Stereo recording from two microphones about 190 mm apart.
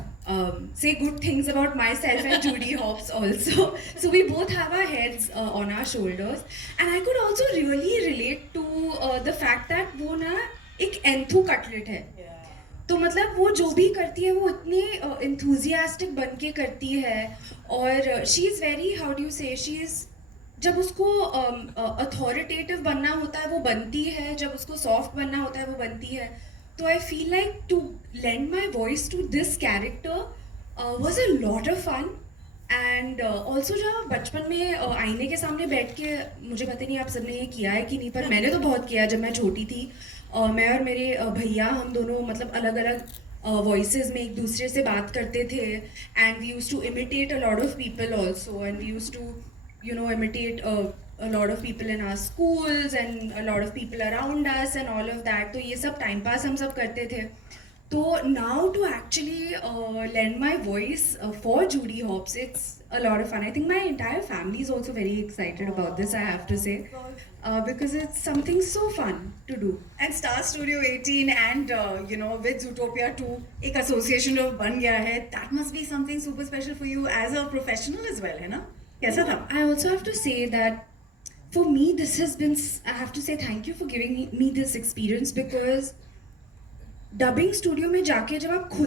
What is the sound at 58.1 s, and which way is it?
A woman's voice, 65° right (ahead or behind).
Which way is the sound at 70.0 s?
60° right (ahead or behind).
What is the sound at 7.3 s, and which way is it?
A woman's voice, 65° right (ahead or behind).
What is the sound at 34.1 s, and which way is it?
A woman's voice, 65° right (ahead or behind).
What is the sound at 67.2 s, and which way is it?
A woman's voice, 65° right (ahead or behind).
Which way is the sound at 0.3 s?
65° right (ahead or behind).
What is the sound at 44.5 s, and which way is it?
A woman's voice, 70° right (ahead or behind).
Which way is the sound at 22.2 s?
65° right (ahead or behind).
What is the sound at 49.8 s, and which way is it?
A woman's voice, 70° right (ahead or behind).